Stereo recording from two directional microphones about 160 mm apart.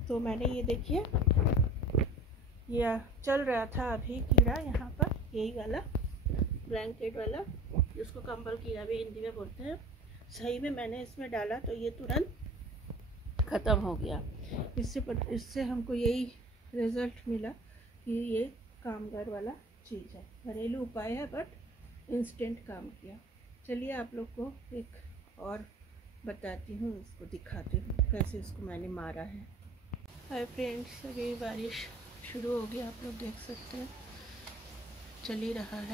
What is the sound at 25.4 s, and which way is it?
Speech, 10° left (ahead or behind).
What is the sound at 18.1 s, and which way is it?
Speech, 10° left (ahead or behind).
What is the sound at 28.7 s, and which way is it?
Speech, 10° left (ahead or behind).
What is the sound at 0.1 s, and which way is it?
A woman's voice, 5° left (ahead or behind).